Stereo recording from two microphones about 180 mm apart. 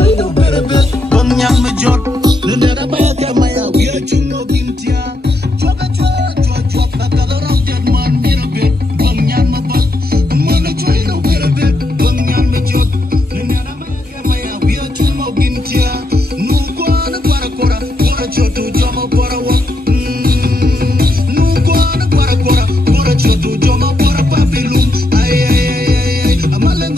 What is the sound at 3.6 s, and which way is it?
Music, 65° right (ahead or behind).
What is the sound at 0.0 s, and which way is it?
Music, 30° left (ahead or behind).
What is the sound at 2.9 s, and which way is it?
Music, 35° right (ahead or behind).